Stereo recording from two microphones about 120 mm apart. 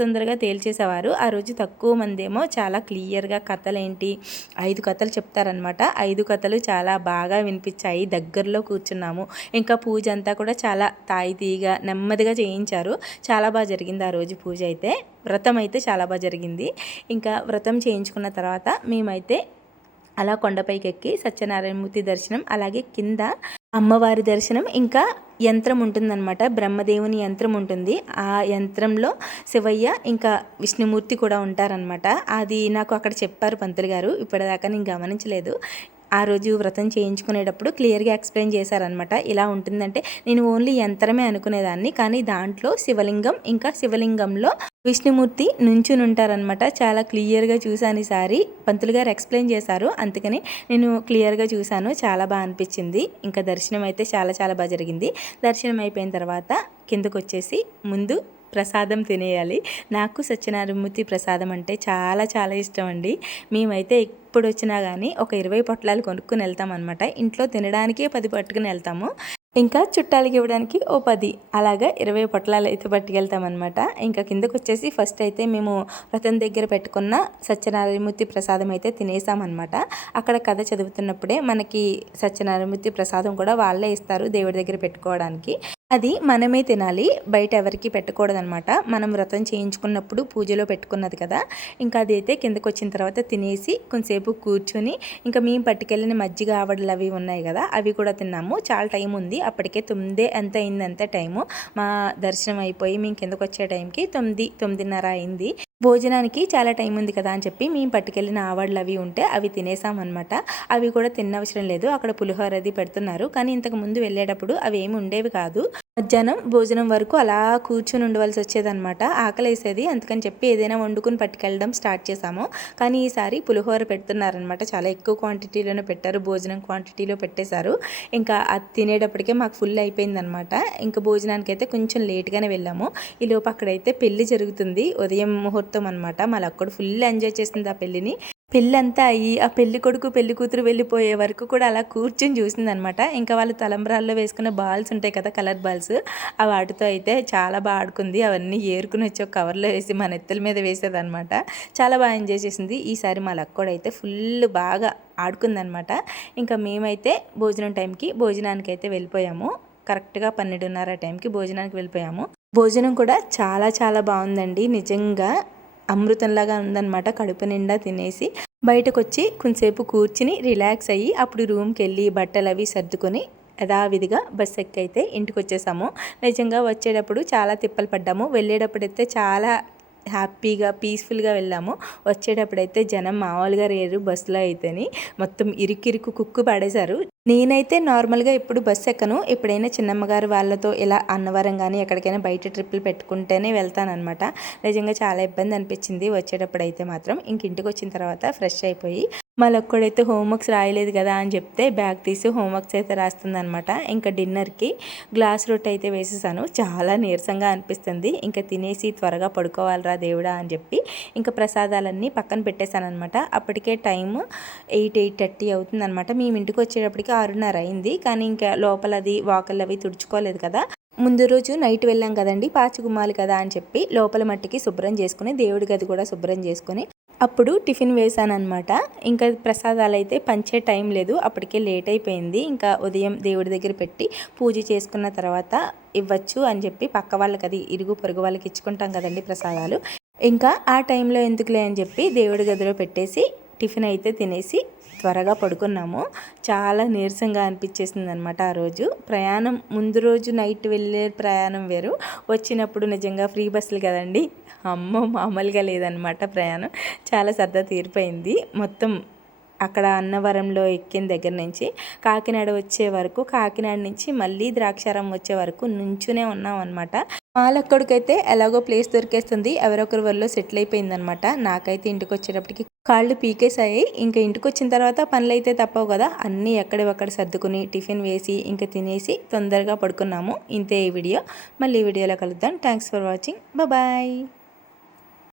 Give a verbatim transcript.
తొందరగా తేల్చేసేవారు. ఆ రోజు తక్కువ మంది ఏమో చాలా క్లియర్గా కథలేంటి ఐదు కథలు చెప్తారనమాట. ఐదు కథలు చాలా బాగా వినిపించాయి. దగ్గరలో కూర్చున్నాము. ఇంకా పూజ అంతా కూడా చాలా తాయితీగా నెమ్మదిగా చేయించారు. చాలా బాగా జరిగింది ఆ రోజు పూజ అయితే. వ్రతం అయితే చాలా బాగా జరిగింది. ఇంకా వ్రతం చేయించుకున్న తర్వాత మేమైతే అలా కొండపైకి ఎక్కి సత్యనారాయణమూర్తి దర్శనం, అలాగే కింద అమ్మవారి దర్శనం, ఇంకా యంత్రం ఉంటుందన్నమాట. బ్రహ్మదేవుని యంత్రం ఉంటుంది. ఆ యంత్రంలో శివయ్య ఇంకా విష్ణుమూర్తి కూడా ఉంటారనమాట. అది నాకు అక్కడ చెప్పారు పంతులు గారు. ఇప్పటిదాకా నేను గమనించలేదు. ఆ రోజు వ్రతం చేయించుకునేటప్పుడు క్లియర్గా ఎక్స్ప్లెయిన్ చేశారనమాట. ఇలా ఉంటుందంటే నేను ఓన్లీ యంత్రమే అనుకునేదాన్ని, కానీ దాంట్లో శివలింగం, ఇంకా శివలింగంలో విష్ణుమూర్తి నుంచుని ఉంటారనమాట. చాలా క్లియర్గా చూశాను ఈసారి. పంతులు గారు ఎక్స్ప్లెయిన్ చేశారు, అందుకని నేను క్లియర్గా చూశాను. చాలా బాగా అనిపించింది. ఇంకా దర్శనం అయితే చాలా చాలా బాగా జరిగింది. దర్శనం అయిపోయిన తర్వాత కిందకు వచ్చేసి ముందు ప్రసాదం తినేయాలి. నాకు సత్యనారాయణమూర్తి ప్రసాదం అంటే చాలా చాలా ఇష్టం అండి. మేమైతే ఎప్పుడు వచ్చినా కానీ ఒక ఇరవై పొట్లాలు కొనుక్కుని వెళ్తాం అనమాట. ఇంట్లో తినడానికే పది పట్టుకుని వెళ్తాము, ఇంకా చుట్టాలకి ఇవ్వడానికి ఓ పది, అలాగా ఇరవై పొట్లాలు అయితే పట్టుకెళ్తామన్నమాట. ఇంకా కిందకు వచ్చేసి ఫస్ట్ అయితే మేము వ్రతం దగ్గర పెట్టుకున్న సత్యనారాయణమూర్తి ప్రసాదం అయితే తినేసామన్నమాట. అక్కడ కథ చదువుతున్నప్పుడే మనకి సత్యనారాయణమూర్తి ప్రసాదం కూడా వాళ్ళే ఇస్తారు దేవుడి దగ్గర పెట్టుకోవడానికి. అది మనమే తినాలి, బయట ఎవరికి పెట్టకూడదనమాట. మనం వ్రతం చేయించుకున్నప్పుడు పూజలో పెట్టుకున్నది కదా. ఇంకా అది అయితే కిందకు వచ్చిన తర్వాత తినేసి కొంతసేపు కూర్చొని ఇంకా మేము పట్టుకెళ్ళిన మజ్జిగ ఆవడలు అవి ఉన్నాయి కదా, అవి కూడా తిన్నాము. చాలా టైం ఉంది, అప్పటికే తొమ్మిది ఎంత అయింది అంతే టైము. మా దర్శనం అయిపోయి మేము కిందకు వచ్చే టైంకి తొమ్మిది తొమ్మిదిన్నర అయింది. భోజనానికి చాలా టైం ఉంది కదా అని చెప్పి మేము పట్టుకెళ్ళిన ఆవడలు అవి ఉంటే అవి తినేసామన్నమాట. అవి కూడా తినవసరం లేదు, అక్కడ పులిహోర అది పెడుతున్నారు. కానీ ఇంతకు ముందు వెళ్ళేటప్పుడు అవి ఏమి ఉండేవి కాదు. మధ్యాహ్నం భోజనం వరకు అలా కూర్చొని ఉండవలసి వచ్చేదన్నమాట. ఆకలి వేసేది, అందుకని చెప్పి ఏదైనా వండుకుని పట్టుకెళ్ళడం స్టార్ట్ చేసాము. కానీ ఈసారి పులిహోర పెడుతున్నారనమాట. చాలా ఎక్కువ క్వాంటిటీలోనే పెట్టారు, భోజనం క్వాంటిటీలో పెట్టేశారు. ఇంకా అది తినేటప్పటికే మాకు ఫుల్ అయిపోయిందనమాట. ఇంకా భోజనానికి అయితే కొంచెం లేట్గానే వెళ్ళాము. ఈలోపు అక్కడైతే పెళ్లి జరుగుతుంది, ఉదయం ముహూర్తం అనమాట. మళ్ళీ అక్కడ ఫుల్ ఎంజాయ్ చేసింది ఆ పెళ్లిని. పెళ్ళంతా అయ్యి ఆ పెళ్లి కొడుకు పెళ్లి కూతురు వెళ్ళిపోయే వరకు కూడా అలా కూర్చొని చూసిందనమాట. ఇంకా వాళ్ళు తలంబ్రాల్లో వేసుకున్న బాల్స్ ఉంటాయి కదా, కలర్ బాల్స్, ఆ వాటితో అయితే చాలా బాగా ఆడుకుంది. అవన్నీ ఏరుకుని వచ్చి ఒక కవర్లో వేసి మన ఎత్తుల మీద వేసేదనమాట. చాలా బాగా ఎంజాయ్ చేసింది. ఈసారి మా లక్కోడైతే ఫుల్ బాగా ఆడుకుందనమాట. ఇంకా మేమైతే భోజనం టైంకి భోజనానికి అయితే వెళ్ళిపోయాము. కరెక్ట్గా పన్నెండున్నర టైంకి భోజనానికి వెళ్ళిపోయాము. భోజనం కూడా చాలా చాలా బాగుందండి. నిజంగా అమృతంలాగా ఉందన్నమాట. కడుపు నిండా తినేసి బయటకు వచ్చి కొంతసేపు కూర్చుని రిలాక్స్ అయ్యి అప్పుడు రూమ్కి వెళ్ళి బట్టలు అవి సర్దుకొని యథావిధిగా బస్ ఎక్కి అయితే ఇంటికి వచ్చేసాము. నిజంగా వచ్చేటప్పుడు చాలా తిప్పలు పడ్డాము. వెళ్ళేటప్పుడైతే చాలా హ్యాపీగా పీస్ఫుల్గా వెళ్ళాము. వచ్చేటప్పుడైతే జనం మామూలుగా రేరు బస్సులో అయితేని మొత్తం ఇరుకిరుకు కుక్కు పడేశారు. నేనైతే నార్మల్గా ఇప్పుడు బస్సు ఎక్కను. ఎప్పుడైనా చిన్నమ్మగారు వాళ్ళతో ఇలా అన్నవరం కానీ ఎక్కడికైనా బయట ట్రిప్పులు పెట్టుకుంటేనే వెళ్తానమాట. నిజంగా చాలా ఇబ్బంది అనిపించింది వచ్చేటప్పుడు అయితే మాత్రం. ఇంక ఇంటికి వచ్చిన తర్వాత ఫ్రెష్ అయిపోయి మళ్ళీ ఒక్కడైతే హోంవర్క్స్ రాయలేదు కదా అని చెప్తే బ్యాగ్ తీసి హోంవర్క్స్ అయితే రాస్తుందనమాట. ఇంకా డిన్నర్కి గ్లాస్ రొట్టె అయితే వేసేసాను. చాలా నీరసంగా అనిపిస్తుంది. ఇంకా తినేసి త్వరగా పడుకోవాలరా దేవుడా అని చెప్పి ఇంకా ప్రసాదాలన్నీ పక్కన పెట్టేశాను అనమాట. అప్పటికే టైము ఎయిట్ ఎయిట్ థర్టీ అవుతుంది అనమాట. మేము ఇంటికి వచ్చేటప్పటికి ఆరున్నర అయింది. కానీ ఇంకా లోపలది వాకళ్ళు అవి తుడుచుకోలేదు కదా. ముందు రోజు నైట్ వెళ్ళాం కదండి, పాచిగుమ్మాలి కదా అని చెప్పి లోపల మట్టికి శుభ్రం చేసుకుని దేవుడి గది కూడా శుభ్రం చేసుకుని అప్పుడు టిఫిన్ వేసాను అనమాట. ఇంకా ప్రసాదాలు అయితే పంచే టైం లేదు, అప్పటికే లేట్ అయిపోయింది. ఇంకా ఉదయం దేవుడి దగ్గర పెట్టి పూజ చేసుకున్న తర్వాత ఇవ్వచ్చు అని చెప్పి పక్క వాళ్ళకి, అది ఇరుగు పొరుగు వాళ్ళకి ఇచ్చుకుంటాం కదండి ప్రసాదాలు. ఇంకా ఆ టైంలో ఎందుకులే అని చెప్పి దేవుడి గదిలో పెట్టేసి టిఫిన్ అయితే తినేసి త్వరగా పడుకున్నాము. చాలా నీరసంగా అనిపించేసింది అనమాట ఆ రోజు. ప్రయాణం ముందు రోజు నైట్ వెళ్ళే ప్రయాణం వేరు, వచ్చినప్పుడు నిజంగా ఫ్రీ బస్సులు కదండి, అమ్మో మామూలుగా లేదనమాట. ప్రయాణం చాలా సరదా తీరిపోయింది. మొత్తం అక్కడ అన్నవరంలో ఎక్కిన దగ్గర నుంచి కాకినాడ వచ్చే వరకు, కాకినాడ నుంచి మళ్ళీ ద్రాక్షారం వచ్చే వరకు నుంచునే ఉన్నాం అనమాట. వాళ్ళక్కడికైతే ఎలాగో ప్లేస్ దొరికేస్తుంది, ఎవరొకరి వల్ల సెటిల్ అయిపోయిందనమాట. నాకైతే ఇంటికి వచ్చేటప్పటికి కాళ్ళు పీకేసాయి. ఇంకా ఇంటికి వచ్చిన తర్వాత పనులు అయితే తప్పవు కదా, అన్నీ ఎక్కడెక్కడ సర్దుకుని టిఫిన్ వేసి ఇంకా తినేసి తొందరగా పడుకున్నాము. ఇంతే ఈ వీడియో. మళ్ళీ ఈ వీడియోలో కలుద్దాం. Thanks for watching. బాయ్.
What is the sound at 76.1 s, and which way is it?
A woman's voice, 15° right (ahead or behind).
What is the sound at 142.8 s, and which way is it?
A woman's voice, 25° right (ahead or behind).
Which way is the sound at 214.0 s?
15° right (ahead or behind).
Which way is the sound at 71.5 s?
15° right (ahead or behind).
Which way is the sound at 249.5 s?
5° right (ahead or behind).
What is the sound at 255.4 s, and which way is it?
A woman's voice, 15° right (ahead or behind).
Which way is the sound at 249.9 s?
15° right (ahead or behind).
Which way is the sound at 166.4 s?
25° right (ahead or behind).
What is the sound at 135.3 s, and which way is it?
Speech, 15° right (ahead or behind).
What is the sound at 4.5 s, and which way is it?
A woman's voice, 25° right (ahead or behind).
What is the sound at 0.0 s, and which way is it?
A woman's voice, 10° right (ahead or behind).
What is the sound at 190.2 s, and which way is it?
A woman's voice, 20° right (ahead or behind).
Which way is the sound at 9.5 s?
5° right (ahead or behind).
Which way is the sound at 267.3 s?
30° right (ahead or behind).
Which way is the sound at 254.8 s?
5° left (ahead or behind).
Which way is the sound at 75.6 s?
5° left (ahead or behind).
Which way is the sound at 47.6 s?
20° right (ahead or behind).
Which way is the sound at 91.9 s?
15° right (ahead or behind).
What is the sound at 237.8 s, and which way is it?
A woman's voice, 25° right (ahead or behind).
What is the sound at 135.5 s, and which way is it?
A woman's voice, 25° right (ahead or behind).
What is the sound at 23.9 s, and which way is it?
A woman's voice, 15° right (ahead or behind).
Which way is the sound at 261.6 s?
15° right (ahead or behind).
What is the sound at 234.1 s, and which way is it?
A woman's voice, 15° right (ahead or behind).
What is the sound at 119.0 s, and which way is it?
A woman's voice, 25° right (ahead or behind).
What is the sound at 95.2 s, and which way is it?
A woman's voice, 15° right (ahead or behind).